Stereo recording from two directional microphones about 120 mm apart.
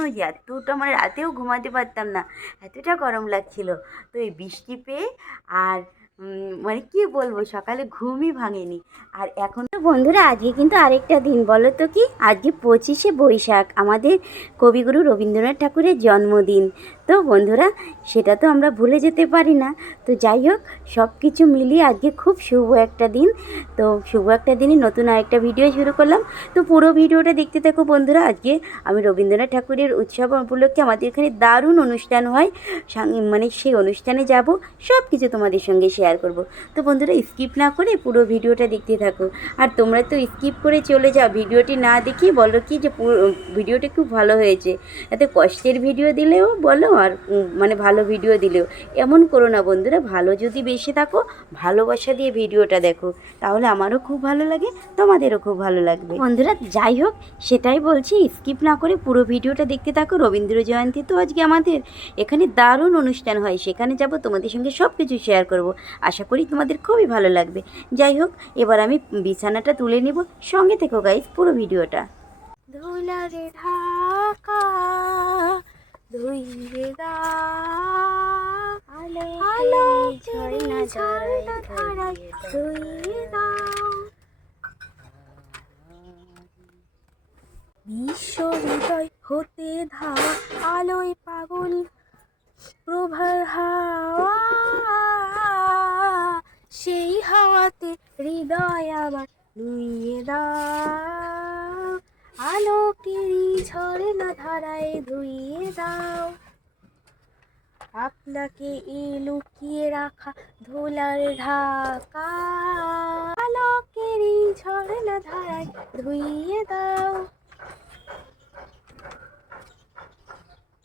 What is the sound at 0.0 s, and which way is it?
A woman's voice, 15° right (ahead or behind).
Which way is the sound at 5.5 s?
20° right (ahead or behind).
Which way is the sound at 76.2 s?
10° left (ahead or behind).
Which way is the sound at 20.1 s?
20° right (ahead or behind).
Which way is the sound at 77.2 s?
20° left (ahead or behind).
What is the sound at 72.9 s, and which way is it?
Female singing, 5° right (ahead or behind).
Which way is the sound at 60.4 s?
10° right (ahead or behind).